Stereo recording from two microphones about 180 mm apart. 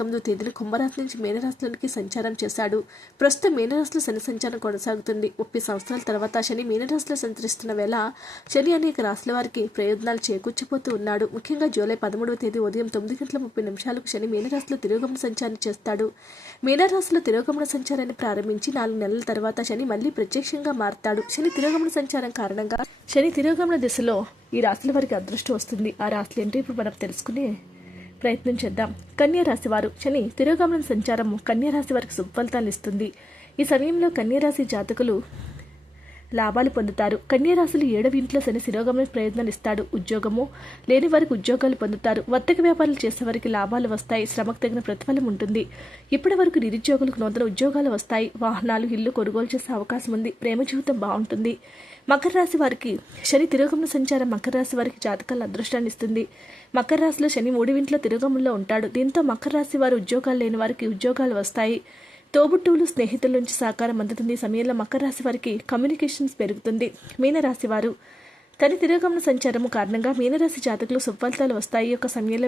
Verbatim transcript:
తొమ్మిదో తేదీన కుంభరాశి నుంచి మీనరాశిలోనికి సంచారం చేశాడు. ప్రస్తుతం మీనరాశిలో శని సంచారం కొనసాగుతుంది. ముప్పై సంవత్సరాల తర్వాత శని మీనరాశిలో సంచరిస్తున్న వేళ శని అనేక రాశుల వారికి ప్రయోజనాలు చేకూర్చిపోతూ ఉన్నాడు. ముఖ్యంగా జూలై పదమూడవ తేదీ ఉదయం తొమ్మిది గంటల ముప్పై నిమిషాలకు శని మీనరాశిలో తిరోగమన సంచారం చేస్తాడు. మీనరాశిలో తిరోగమన సంచారాన్ని ప్రారంభించి నాలుగు నెలల తర్వాత శని మళ్లీ ప్రత్యక్షంగా మారుతాడు. శని తిరోగమన సంచారం కారణంగా శని తిరోగమన దిశలో ఈ రాశుల వారికి అదృష్టం వస్తుంది. ఆ రాశులు ఏంటో ఇప్పుడు మనం తెలుసుకునే ప్రయత్నం చేద్దాం. కన్యా రాశి వారు శని తిరోగమన సంచారం కన్యా రాశి వారికి సుఫలితాలు ఇస్తుంది. ఈ సమయంలో కన్యా రాశి జాతకులు లాభాలు పొందుతారు. కన్యా రాశులు ఏడవ ఇంట్లో శని తిరోగమన ప్రయత్నాలు ఇస్తాడు. ఉద్యోగము లేని వారికి ఉద్యోగాలు పొందుతారు. వర్తక వ్యాపారాలు చేసే వారికి లాభాలు వస్తాయి. శ్రమకు తగిన ప్రతిఫలం ఉంటుంది. ఇప్పటి వరకు నిరుద్యోగులకు నూతన ఉద్యోగాలు వస్తాయి. వాహనాలు, ఇల్లు కొనుగోలు చేసే అవకాశం ఉంది. ప్రేమ జీవితం బాగుంటుంది. మకర రాశి వారికి శని తిరోగమన సంచారం మకర రాశి వారికి జాతకాల అదృష్టాన్ని ఇస్తుంది. మకర రాశిలో శని మూడింట్లో తిరోగమనంలో ఉంటాడు. దీంతో మకర రాశి వారు ఉద్యోగాలు లేని వారికి ఉద్యోగాలు వస్తాయి. తోబుట్టువులు, స్నేహితుల నుంచి సహకారం అందుతుంది. ఈ సమయంలో మకర రాశి వారికి కమ్యూనికేషన్స్ పెరుగుతుంది. మీనరాశి వారు తన తిరోగమన సంచారము కారణంగా మీనరాశి జాతకులు సుఫలితాలు వస్తాయి. ఈ యొక్క సమయంలో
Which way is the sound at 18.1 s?
15° left (ahead or behind).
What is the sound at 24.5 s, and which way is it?
A woman's voice, 10° left (ahead or behind).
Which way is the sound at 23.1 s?
Centre (ahead or behind).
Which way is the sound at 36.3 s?
10° left (ahead or behind).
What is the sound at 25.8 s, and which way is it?
A woman's voice, 5° left (ahead or behind).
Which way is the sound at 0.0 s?
20° left (ahead or behind).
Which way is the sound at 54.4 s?
5° left (ahead or behind).